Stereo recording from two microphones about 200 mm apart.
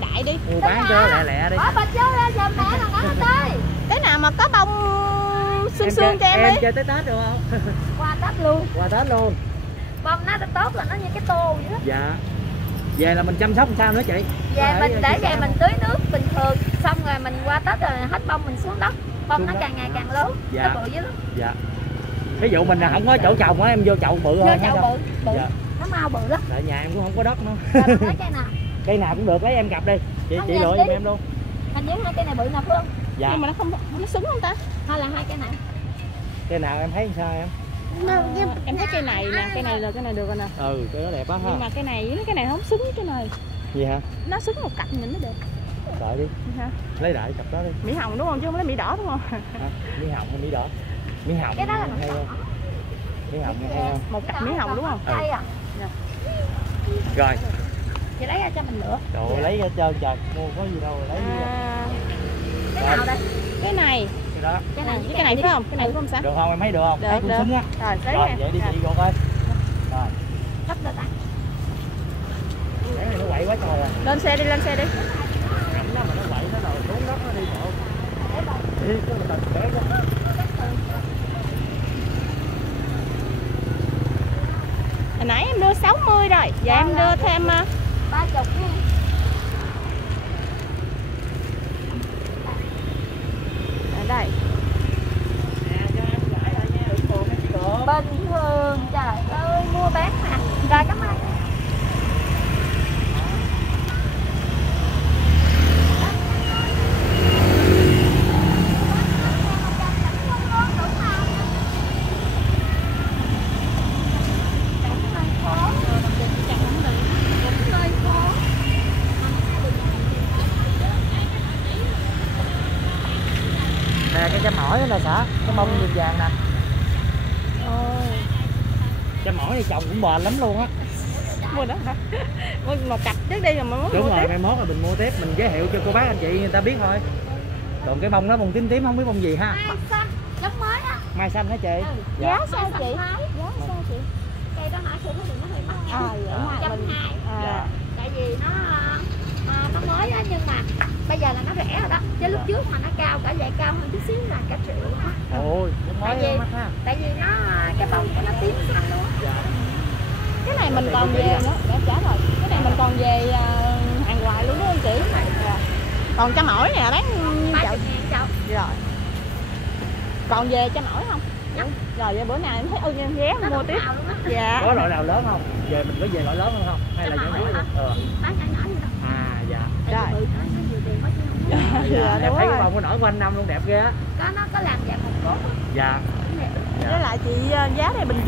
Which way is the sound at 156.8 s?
45° left (ahead or behind).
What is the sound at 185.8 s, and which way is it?
Speech, 65° left (ahead or behind).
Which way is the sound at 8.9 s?
45° right (ahead or behind).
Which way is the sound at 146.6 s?
25° left (ahead or behind).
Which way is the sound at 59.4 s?
40° right (ahead or behind).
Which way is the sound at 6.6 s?
55° right (ahead or behind).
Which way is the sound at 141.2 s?
40° right (ahead or behind).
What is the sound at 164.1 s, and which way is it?
Vehicle, 25° left (ahead or behind).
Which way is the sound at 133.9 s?
40° right (ahead or behind).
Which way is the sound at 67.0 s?
20° left (ahead or behind).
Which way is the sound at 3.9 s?
20° left (ahead or behind).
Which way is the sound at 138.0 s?
55° right (ahead or behind).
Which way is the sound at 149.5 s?
40° left (ahead or behind).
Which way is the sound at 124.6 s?
20° right (ahead or behind).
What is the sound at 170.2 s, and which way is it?
Speech, 20° left (ahead or behind).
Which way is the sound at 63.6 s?
25° left (ahead or behind).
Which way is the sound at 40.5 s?
35° right (ahead or behind).